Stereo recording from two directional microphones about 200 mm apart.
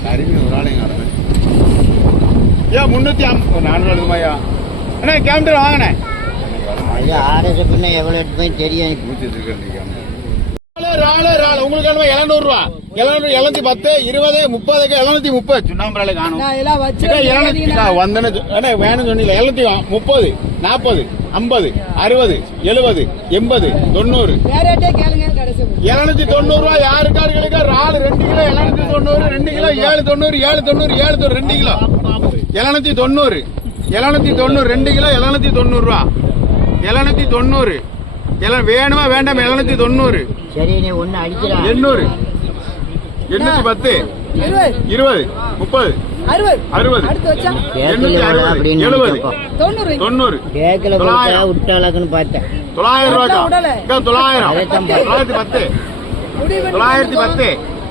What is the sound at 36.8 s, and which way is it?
Speech, 10° left (ahead or behind).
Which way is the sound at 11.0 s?
40° right (ahead or behind).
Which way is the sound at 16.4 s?
50° left (ahead or behind).